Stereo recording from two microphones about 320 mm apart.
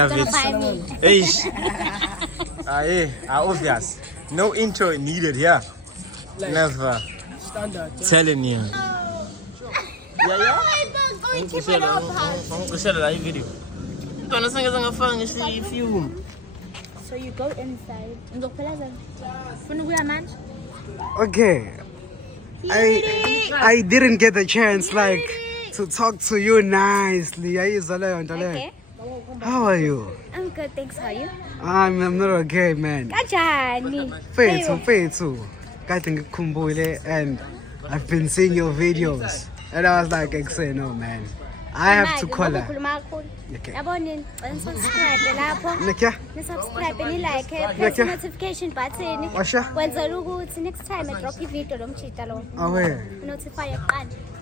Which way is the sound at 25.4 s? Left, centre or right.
Right.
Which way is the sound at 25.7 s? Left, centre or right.
Centre.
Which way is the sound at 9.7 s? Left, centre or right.
Right.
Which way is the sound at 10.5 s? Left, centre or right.
Right.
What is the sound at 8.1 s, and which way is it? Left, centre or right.
Speech, centre.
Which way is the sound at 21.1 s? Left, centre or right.
Centre.